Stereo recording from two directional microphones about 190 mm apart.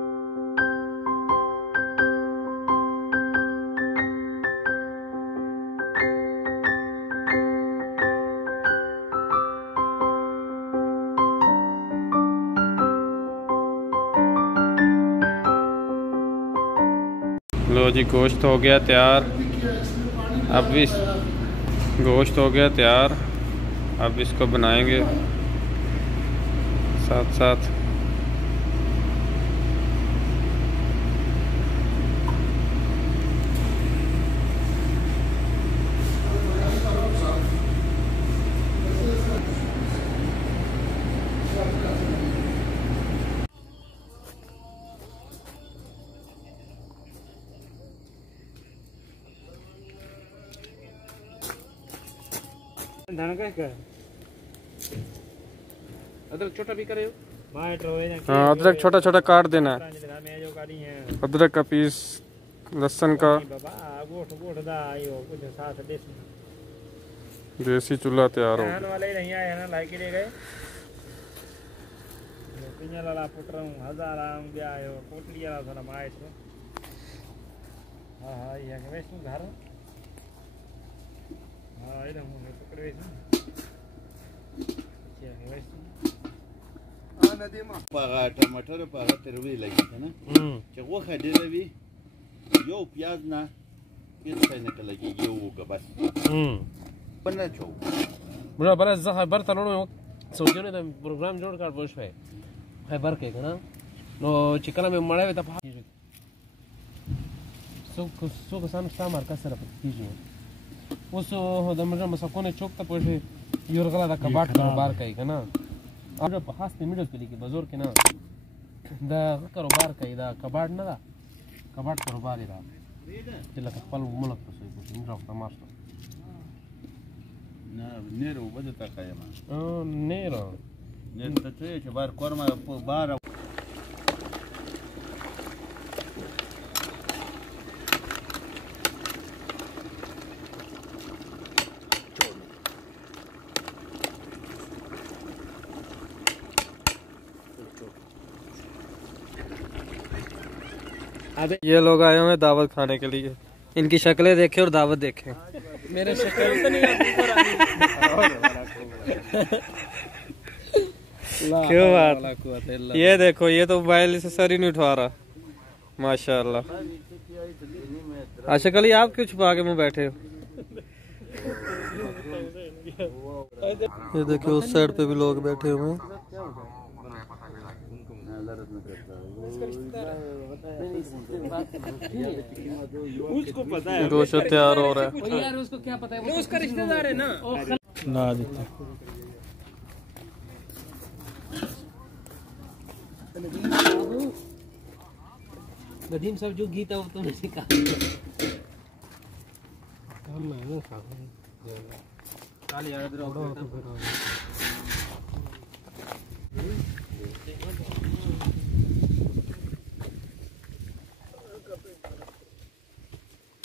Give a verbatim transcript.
लो जी, गोश्त हो गया तैयार। अब भी गोश्त हो गया तैयार, अब इसको बनाएंगे साथ साथ। अदरक छोटा भी करे हो। हाँ, अदरक छोटा छोटा काट देना है। अदरक का पीस, लहसुन का। देसी चूल्हा तैयार हो गया। हाँ, इधर मुझे पकड़े हैं। क्या है वैसे? हाँ, नदी में पागा टमाटर पागा तेरवी लगी है ना? हम्म। जब वो खाते रही, यो प्याज ना किस तरह निकल गई यो वो बस। हम्म। बना चो। बना बना ज़हाँ बर्तनों में सोचने तो प्रोग्राम जोड़ कर बोझ पे है बर के ना? नो चिकन में मरे हुए तब सुख सुख साम सामर का सर पर कीजिए। उसो दमरा मसकोने चौक तक पहुंचे योरगला दा कबाट कर बार कई है ना? और जब खास मिडल पे लिखी बाजार के ना दा कारोबार कई दा कबाट ना दा कबाट कारोबार ही दा चला कपल मुलक तो सोई कुछ इंद्रा तमाश तो ना नेरो बजे तक आया मां ओ नेरो नेरो तो चाहिए बार कोरमा बार ये लोग आए हुए दावत खाने के लिए। इनकी शक्लें देखें और दावत देखें। मेरे शक्ल तो नहीं क्यों बात? ये देखो, ये तो मोबाइल से सर ही नहीं उठा रहा। माशाल्लाह। आशिक अली, आप क्यों छुपा के मुँह बैठे हो? ये देखो, उस साइड पे भी लोग बैठे हुए हैं। उसको पता है गोश्त तैयार हो रहा है। यार उसको क्या पता है, वो उसका रिश्तेदार है ना। ना देते नदीम साहब जो गीता वो तो नहीं कहा काम में वो खा चल यार इधर आओ।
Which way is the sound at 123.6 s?
5° right (ahead or behind).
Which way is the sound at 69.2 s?
75° right (ahead or behind).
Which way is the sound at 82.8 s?
55° left (ahead or behind).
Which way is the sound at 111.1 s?
20° right (ahead or behind).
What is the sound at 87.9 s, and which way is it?
Speech, 45° right (ahead or behind).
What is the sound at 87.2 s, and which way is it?
Speech, 10° left (ahead or behind).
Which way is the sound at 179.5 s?
25° left (ahead or behind).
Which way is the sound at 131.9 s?
15° left (ahead or behind).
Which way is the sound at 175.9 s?
15° right (ahead or behind).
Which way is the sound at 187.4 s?
40° left (ahead or behind).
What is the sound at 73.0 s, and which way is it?
Speech, 15° right (ahead or behind).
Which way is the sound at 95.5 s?
45° right (ahead or behind).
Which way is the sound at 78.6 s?
15° left (ahead or behind).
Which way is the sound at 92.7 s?
45° right (ahead or behind).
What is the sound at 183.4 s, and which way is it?
Speech, 35° left (ahead or behind).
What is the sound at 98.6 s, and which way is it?
A man's voice, 30° left (ahead or behind).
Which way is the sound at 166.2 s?
Centre (ahead or behind).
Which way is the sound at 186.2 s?
55° left (ahead or behind).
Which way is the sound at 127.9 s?
10° left (ahead or behind).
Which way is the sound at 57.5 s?
25° right (ahead or behind).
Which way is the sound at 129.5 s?
10° right (ahead or behind).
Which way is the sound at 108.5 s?
20° right (ahead or behind).